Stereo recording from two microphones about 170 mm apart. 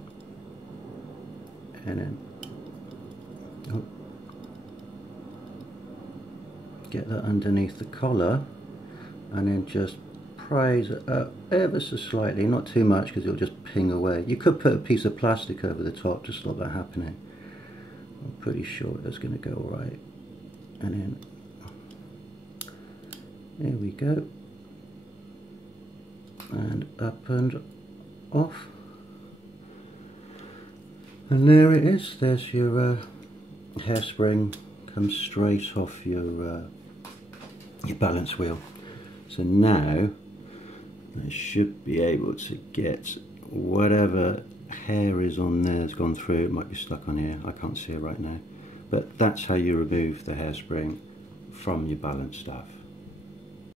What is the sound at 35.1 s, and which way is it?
Speech, 40° left (ahead or behind).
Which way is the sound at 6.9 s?
30° left (ahead or behind).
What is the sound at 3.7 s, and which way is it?
Chewing, 40° left (ahead or behind).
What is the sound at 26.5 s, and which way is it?
Speech, 30° left (ahead or behind).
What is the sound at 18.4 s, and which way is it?
Speech, 30° left (ahead or behind).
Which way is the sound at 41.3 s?
45° left (ahead or behind).